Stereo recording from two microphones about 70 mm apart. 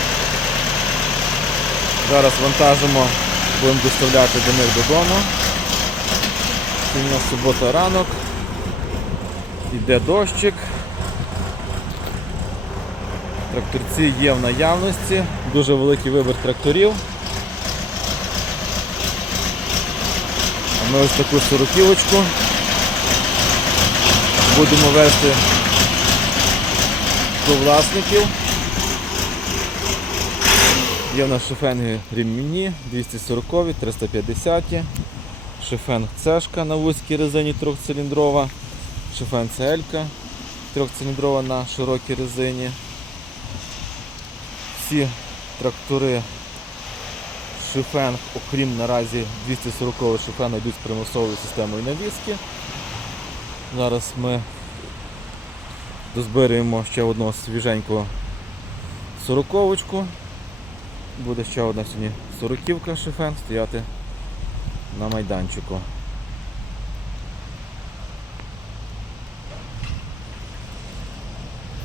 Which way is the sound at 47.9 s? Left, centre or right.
Right.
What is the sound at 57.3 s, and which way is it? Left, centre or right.
Speech, right.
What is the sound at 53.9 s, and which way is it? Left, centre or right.
Speech, right.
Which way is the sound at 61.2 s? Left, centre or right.
Right.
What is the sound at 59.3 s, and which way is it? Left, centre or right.
Speech, right.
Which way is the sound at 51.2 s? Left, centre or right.
Left.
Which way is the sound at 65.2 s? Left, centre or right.
Right.